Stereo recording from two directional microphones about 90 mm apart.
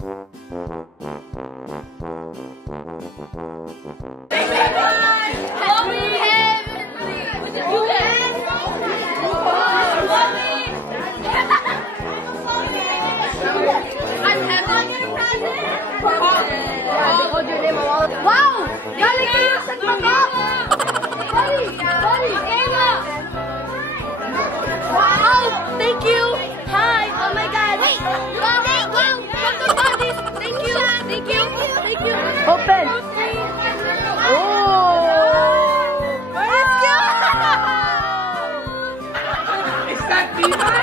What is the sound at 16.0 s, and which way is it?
Chatter, 20° left (ahead or behind).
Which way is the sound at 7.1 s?
20° left (ahead or behind).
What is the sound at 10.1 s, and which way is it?
Chatter, 20° right (ahead or behind).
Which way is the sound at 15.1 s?
20° right (ahead or behind).